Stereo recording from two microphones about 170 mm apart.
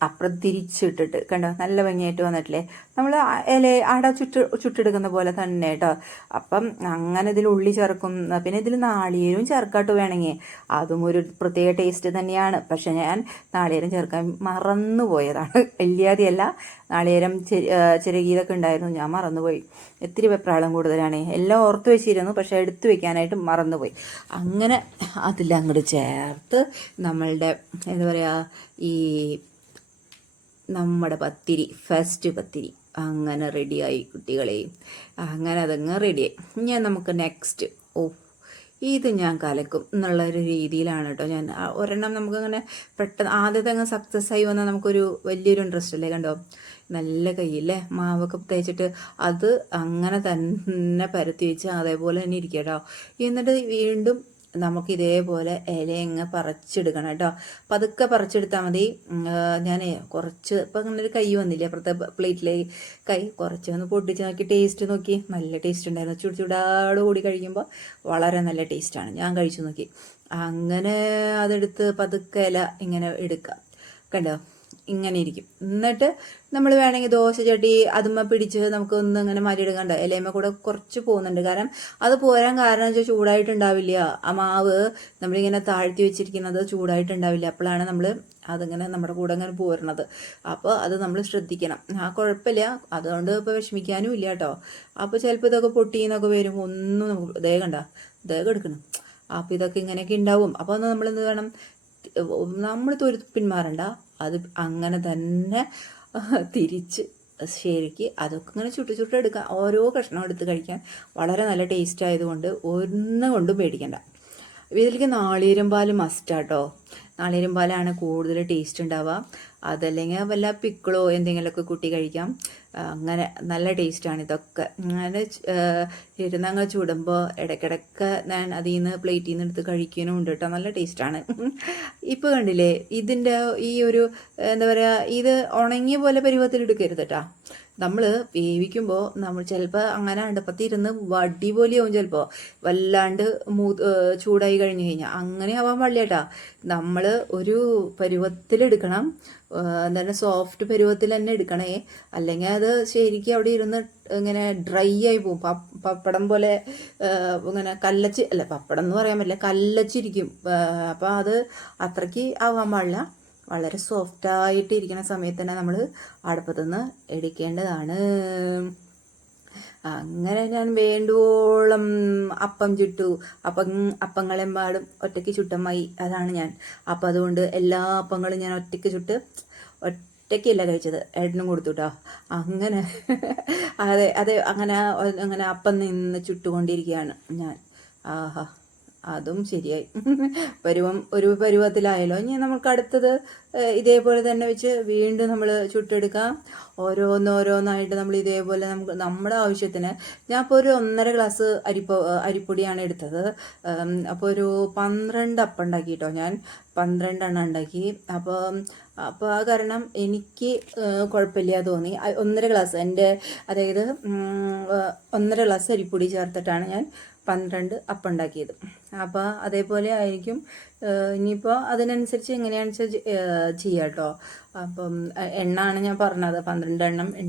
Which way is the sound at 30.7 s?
20° right (ahead or behind).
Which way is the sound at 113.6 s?
30° right (ahead or behind).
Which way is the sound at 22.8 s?
10° right (ahead or behind).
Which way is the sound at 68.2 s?
30° right (ahead or behind).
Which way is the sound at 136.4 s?
25° right (ahead or behind).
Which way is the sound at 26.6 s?
30° right (ahead or behind).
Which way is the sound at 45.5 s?
25° right (ahead or behind).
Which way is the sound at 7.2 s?
10° right (ahead or behind).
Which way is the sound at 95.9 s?
35° right (ahead or behind).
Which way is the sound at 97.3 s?
35° right (ahead or behind).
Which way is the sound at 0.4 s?
15° right (ahead or behind).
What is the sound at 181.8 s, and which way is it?
Speech, 20° right (ahead or behind).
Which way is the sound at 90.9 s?
25° right (ahead or behind).